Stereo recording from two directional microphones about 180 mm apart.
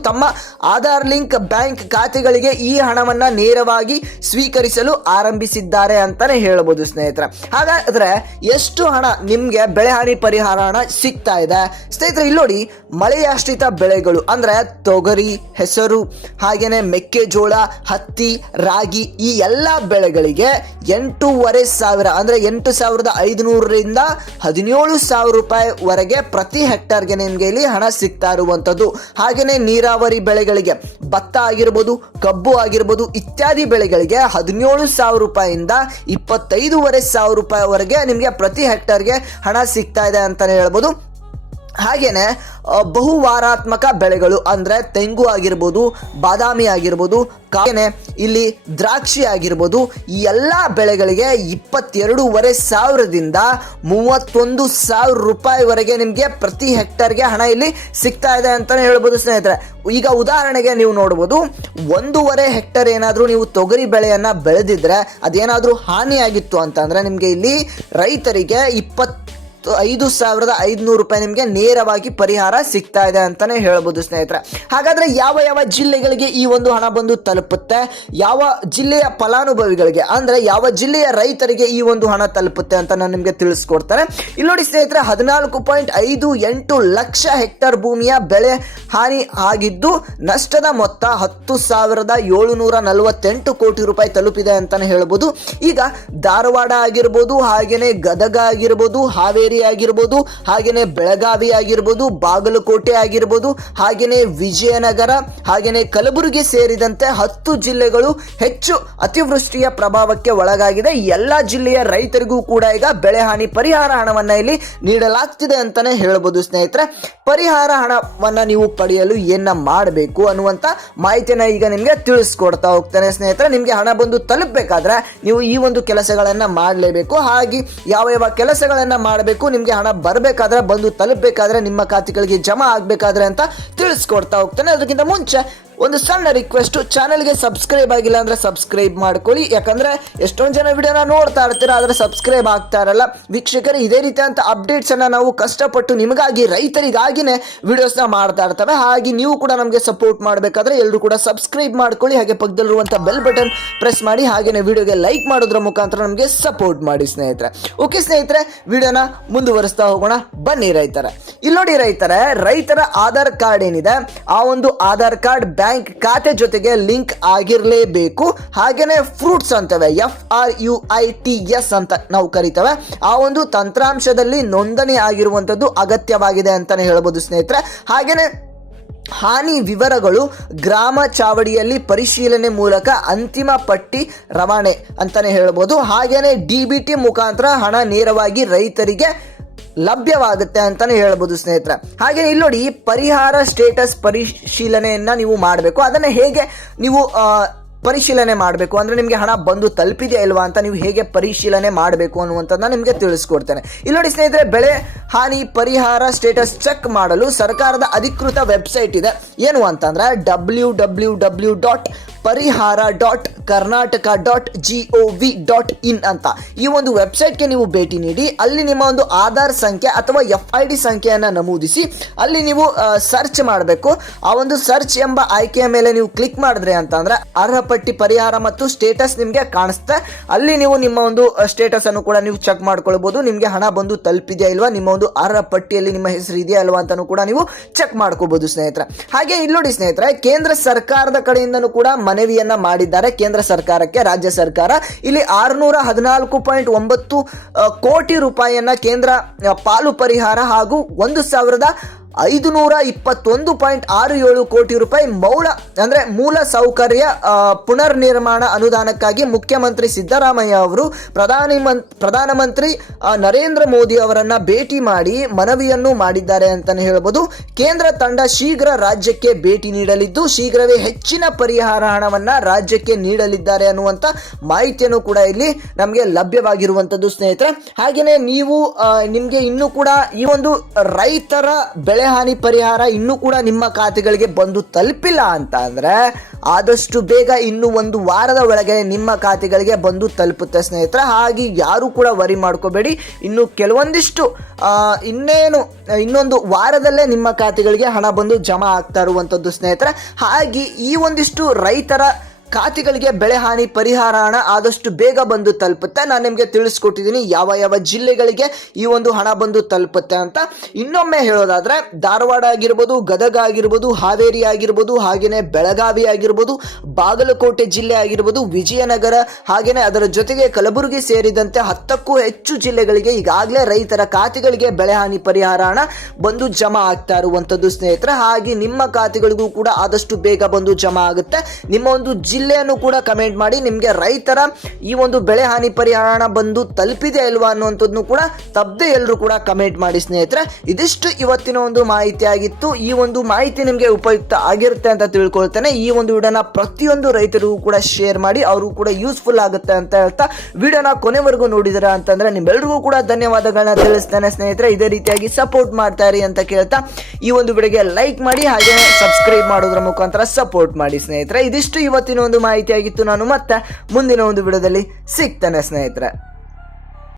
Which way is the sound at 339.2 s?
35° right (ahead or behind).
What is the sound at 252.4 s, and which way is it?
Speech, 15° right (ahead or behind).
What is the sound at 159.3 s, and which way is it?
Speech, 35° right (ahead or behind).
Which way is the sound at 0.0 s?
20° right (ahead or behind).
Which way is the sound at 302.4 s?
25° right (ahead or behind).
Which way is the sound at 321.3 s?
20° right (ahead or behind).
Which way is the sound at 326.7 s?
30° right (ahead or behind).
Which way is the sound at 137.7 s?
30° right (ahead or behind).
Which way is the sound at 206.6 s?
15° right (ahead or behind).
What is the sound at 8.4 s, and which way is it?
A woman's voice, 25° right (ahead or behind).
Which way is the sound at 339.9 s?
20° right (ahead or behind).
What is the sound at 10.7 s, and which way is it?
A woman's voice, 30° right (ahead or behind).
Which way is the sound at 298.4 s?
25° right (ahead or behind).